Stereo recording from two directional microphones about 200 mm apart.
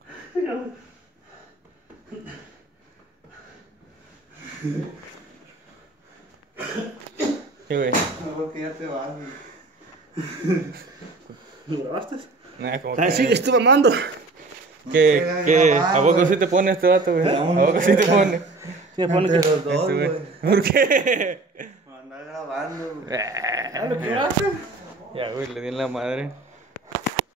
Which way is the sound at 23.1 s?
15° right (ahead or behind).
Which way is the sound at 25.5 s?
Centre (ahead or behind).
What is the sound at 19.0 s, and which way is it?
A man's voice, 20° right (ahead or behind).